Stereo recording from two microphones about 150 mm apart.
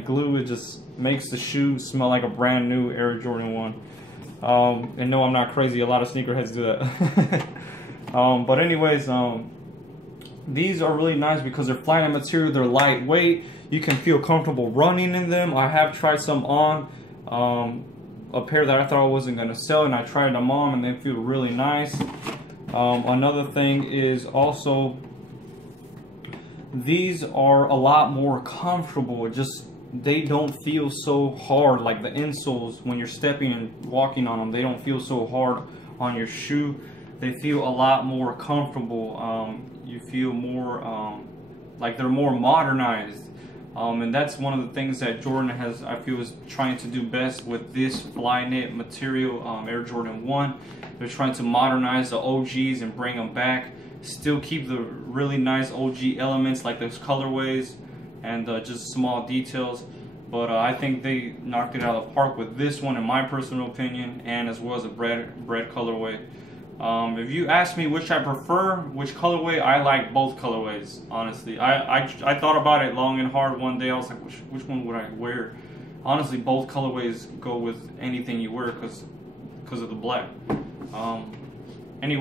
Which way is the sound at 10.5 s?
20° left (ahead or behind).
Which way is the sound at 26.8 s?
35° left (ahead or behind).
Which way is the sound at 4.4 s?
20° left (ahead or behind).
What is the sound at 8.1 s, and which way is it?
Speech, 20° left (ahead or behind).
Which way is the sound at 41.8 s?
Centre (ahead or behind).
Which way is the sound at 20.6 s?
30° left (ahead or behind).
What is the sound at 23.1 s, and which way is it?
Speech, 35° left (ahead or behind).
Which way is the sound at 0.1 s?
30° left (ahead or behind).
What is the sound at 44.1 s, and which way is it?
Speech, 5° right (ahead or behind).